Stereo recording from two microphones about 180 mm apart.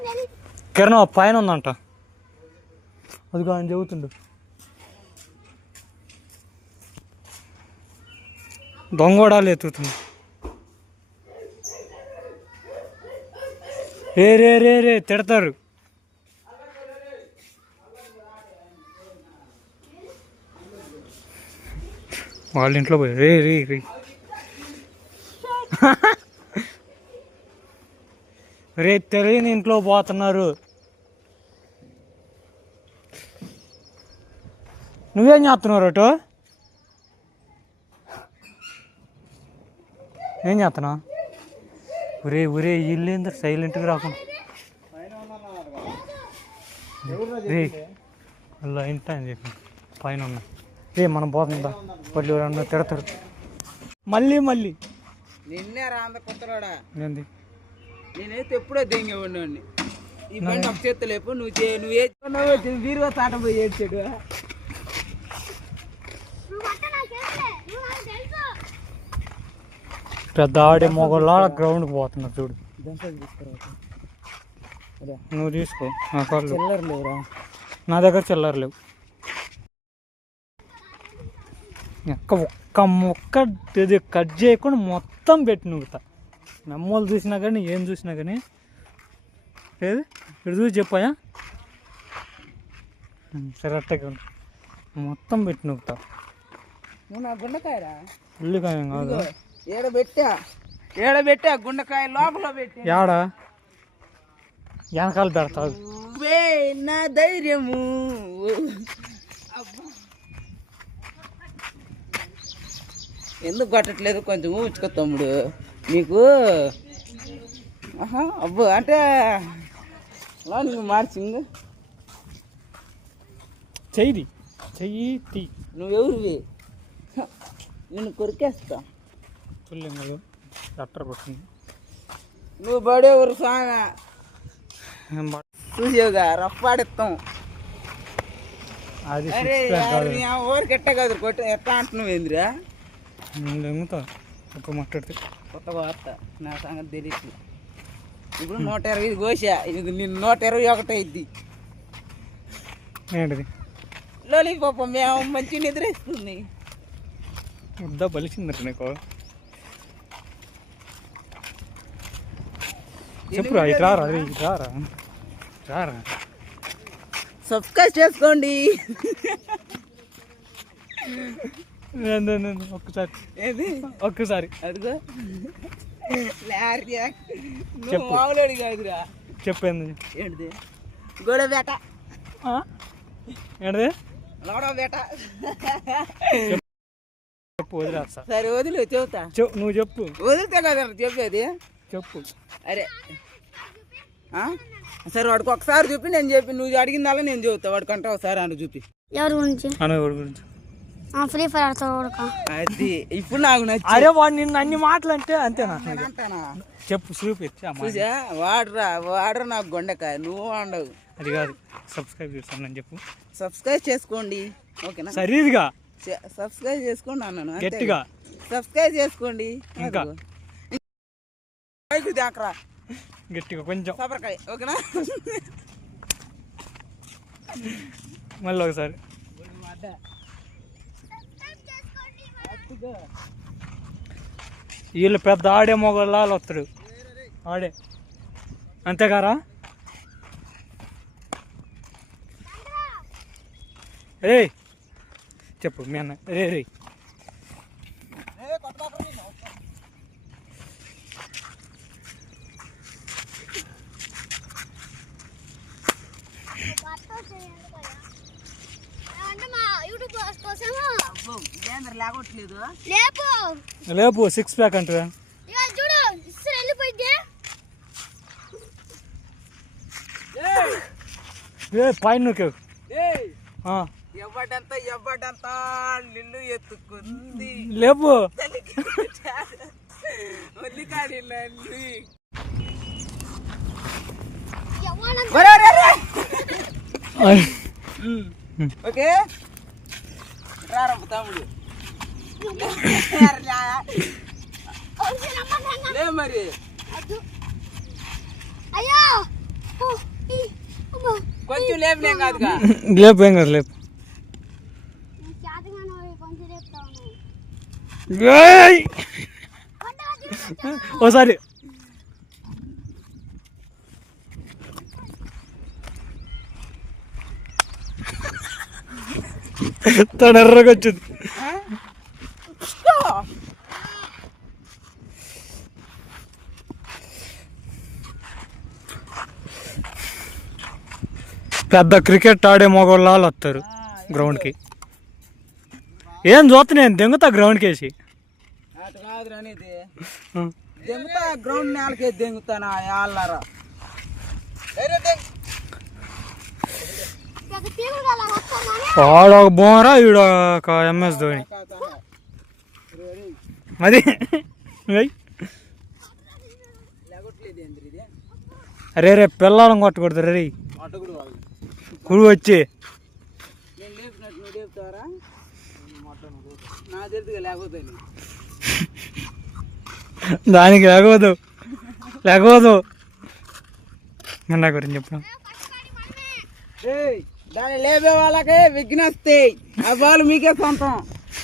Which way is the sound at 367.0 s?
10° left (ahead or behind).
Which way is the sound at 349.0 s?
15° right (ahead or behind).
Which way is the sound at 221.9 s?
20° right (ahead or behind).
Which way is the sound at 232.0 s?
35° left (ahead or behind).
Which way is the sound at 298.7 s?
20° right (ahead or behind).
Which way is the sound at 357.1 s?
65° left (ahead or behind).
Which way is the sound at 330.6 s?
10° left (ahead or behind).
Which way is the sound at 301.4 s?
Centre (ahead or behind).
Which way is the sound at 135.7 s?
10° right (ahead or behind).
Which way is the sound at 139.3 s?
40° right (ahead or behind).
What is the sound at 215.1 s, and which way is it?
Speech, centre (ahead or behind).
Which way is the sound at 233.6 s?
5° left (ahead or behind).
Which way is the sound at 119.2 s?
55° right (ahead or behind).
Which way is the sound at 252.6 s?
20° right (ahead or behind).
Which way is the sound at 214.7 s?
5° right (ahead or behind).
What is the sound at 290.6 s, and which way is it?
Speech, 5° right (ahead or behind).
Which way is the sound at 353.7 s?
5° right (ahead or behind).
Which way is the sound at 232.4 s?
55° left (ahead or behind).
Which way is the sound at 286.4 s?
75° right (ahead or behind).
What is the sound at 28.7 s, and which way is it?
Speech, 10° right (ahead or behind).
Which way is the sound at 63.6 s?
25° left (ahead or behind).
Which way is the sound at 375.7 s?
45° right (ahead or behind).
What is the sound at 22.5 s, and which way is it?
Speech, 5° right (ahead or behind).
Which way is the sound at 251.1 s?
45° right (ahead or behind).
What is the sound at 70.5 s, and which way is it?
Speech, 10° right (ahead or behind).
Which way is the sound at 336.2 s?
5° right (ahead or behind).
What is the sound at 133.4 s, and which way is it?
Speech, 60° right (ahead or behind).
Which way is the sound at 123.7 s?
55° right (ahead or behind).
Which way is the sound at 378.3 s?
25° left (ahead or behind).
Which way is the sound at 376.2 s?
45° right (ahead or behind).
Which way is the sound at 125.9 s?
30° left (ahead or behind).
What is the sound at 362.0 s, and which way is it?
Speech, centre (ahead or behind).